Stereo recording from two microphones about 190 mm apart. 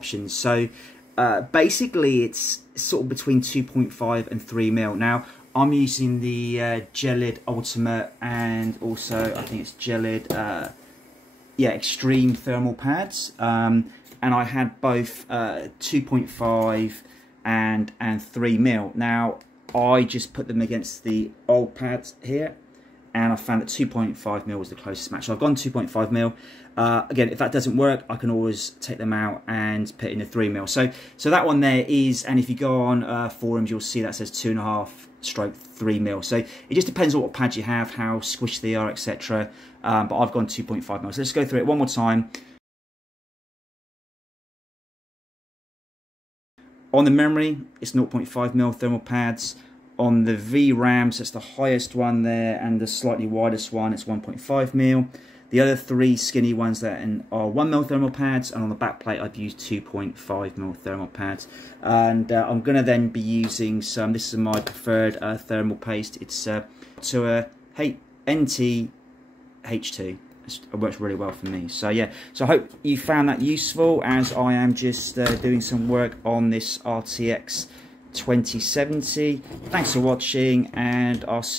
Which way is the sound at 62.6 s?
Centre (ahead or behind).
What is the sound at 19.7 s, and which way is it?
Speech, 10° right (ahead or behind).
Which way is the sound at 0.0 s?
Centre (ahead or behind).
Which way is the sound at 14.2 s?
Centre (ahead or behind).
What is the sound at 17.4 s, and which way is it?
Speech, centre (ahead or behind).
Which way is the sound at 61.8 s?
20° left (ahead or behind).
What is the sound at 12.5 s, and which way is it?
Speech, 15° right (ahead or behind).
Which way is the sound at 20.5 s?
5° left (ahead or behind).